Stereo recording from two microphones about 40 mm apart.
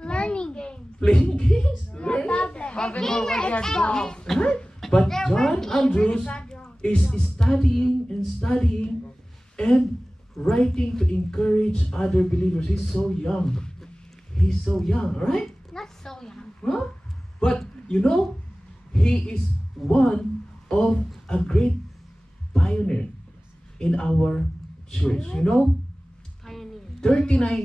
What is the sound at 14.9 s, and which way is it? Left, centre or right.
A woman's voice, centre.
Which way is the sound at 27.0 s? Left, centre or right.
Left.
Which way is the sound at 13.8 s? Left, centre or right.
Centre.